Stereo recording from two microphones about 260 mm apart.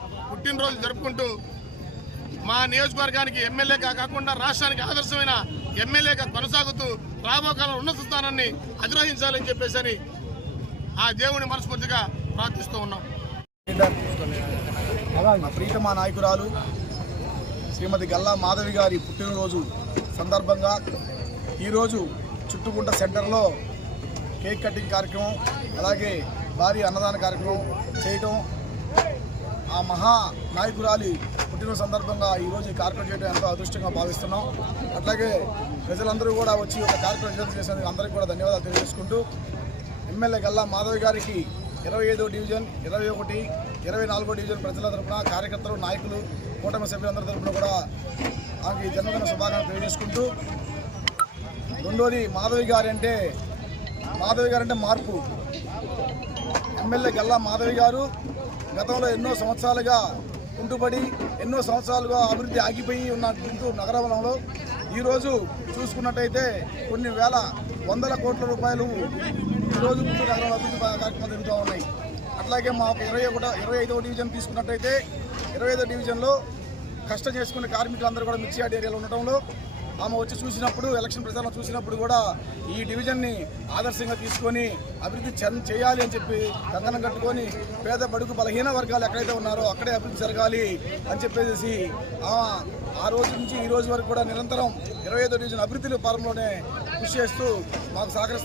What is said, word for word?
పుట్టినరోజు జరుపుకుంటూ మా నియోజకవర్గానికి ఎమ్మెల్యేగా కాకుండా రాష్ట్రానికి ఆదర్శమైన ఎమ్మెల్యేగా కొనసాగుతూ రాబో కాలం ఉన్నత స్థానాన్ని అధిరోహించాలని చెప్పేసి అని ఆ దేవుని మనస్ఫూర్తిగా ప్రార్థిస్తూ ఉన్నాం. మా ప్రీతమా నాయకురాలు శ్రీమతి గల్లా మాధవి గారి పుట్టినరోజు సందర్భంగా ఈరోజు చుట్టుకుంట సెంటర్లో కేక్ కటింగ్ కార్యక్రమం అలాగే భారీ అన్నదాన కార్యక్రమం చేయటం ఆ మహా నాయకురాలి పుట్టినరోజు సందర్భంగా ఈరోజు ఈ కార్యక్రమం చేయడం ఎంతో అదృష్టంగా భావిస్తున్నాం. అట్లాగే ప్రజలందరూ కూడా వచ్చి ఒక కార్యక్రమం విజయం చేసేందుకు అందరికీ కూడా ధన్యవాదాలు తెలియజేసుకుంటూ ఎమ్మెల్యే గల్లా మాధవి గారికి ఇరవై ఐదో డివిజన్ ఇరవై ఒకటి ఇరవై నాలుగో డివిజన్ ప్రజల తరఫున కార్యకర్తలు నాయకులు కూటమి సభ్యులందరి తరఫున కూడా ఆమెకి జన్మదిన శుభాకాంక్షలు తెలియజేసుకుంటూ రెండోది మాధవి గారి అంటే మాధవి గారు అంటే మార్పు. ఎమ్మెల్యే గల్లా మాధవి గారు గతంలో ఎన్నో సంవత్సరాలుగా కుంటుపడి ఎన్నో సంవత్సరాలుగా అభివృద్ధి ఆగిపోయి ఉన్న గుంటూరు నగరంలో ఈరోజు చూసుకున్నట్టయితే కొన్ని వేల వందల కోట్ల రూపాయలు ఈరోజు గుంటూరు నగరంలో అభివృద్ధి కార్యక్రమాలు జరుగుతూ ఉన్నాయి. అట్లాగే మా ఇరవై ఒకటో ఇరవై ఐదవ డివిజన్ తీసుకున్నట్టయితే ఇరవై ఐదో డివిజన్లో కష్టం చేసుకునే కార్మికులందరూ కూడా మిర్చి యార్డ్ ఏరియాలో ఉండటంలో ఆమె వచ్చి చూసినప్పుడు ఎలక్షన్ ప్రచారం చూసినప్పుడు కూడా ఈ డివిజన్ని ఆదర్శంగా తీసుకొని అభివృద్ధి చేయాలి అని చెప్పి కంకణం కట్టుకొని పేద బడుగు బలహీన వర్గాలు ఎక్కడైతే ఉన్నారో అక్కడే అభివృద్ధి జరగాలి అని చెప్పేసి ఆ రోజు నుంచి ఈ రోజు వరకు కూడా నిరంతరం ఇరవై ఐదో డివిజన్ అభివృద్ధి ఫారంలోనే కృషి చేస్తూ మాకు సహకరిస్తున్నారు.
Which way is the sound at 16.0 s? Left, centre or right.
Centre.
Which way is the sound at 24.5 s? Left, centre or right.
Centre.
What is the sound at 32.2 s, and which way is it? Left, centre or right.
Speech, centre.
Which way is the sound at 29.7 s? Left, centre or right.
Left.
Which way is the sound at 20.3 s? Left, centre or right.
Centre.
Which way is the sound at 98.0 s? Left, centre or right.
Centre.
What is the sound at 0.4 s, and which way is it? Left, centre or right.
Speech, centre.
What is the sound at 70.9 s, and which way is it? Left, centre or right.
Speech, centre.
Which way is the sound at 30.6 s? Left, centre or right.
Centre.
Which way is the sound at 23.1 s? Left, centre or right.
Centre.